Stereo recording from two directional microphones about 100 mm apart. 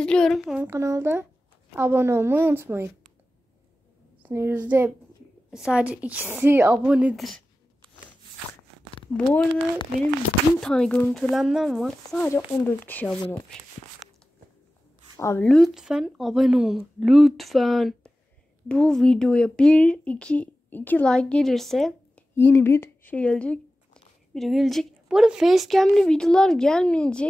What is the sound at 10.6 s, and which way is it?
Speech, 5° left (ahead or behind).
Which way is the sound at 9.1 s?
10° left (ahead or behind).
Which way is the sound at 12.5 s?
20° left (ahead or behind).